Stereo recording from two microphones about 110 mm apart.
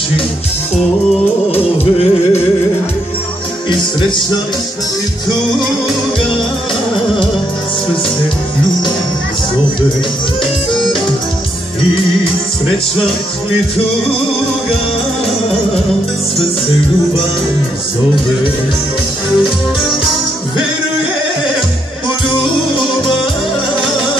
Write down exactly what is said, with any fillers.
Ove i sreća i tuga, sve se ljubav zove. I sreća i tuga, sve se ljubav zove. Verujem u ljubav,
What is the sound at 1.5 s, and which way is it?
Music, 65° left (ahead or behind).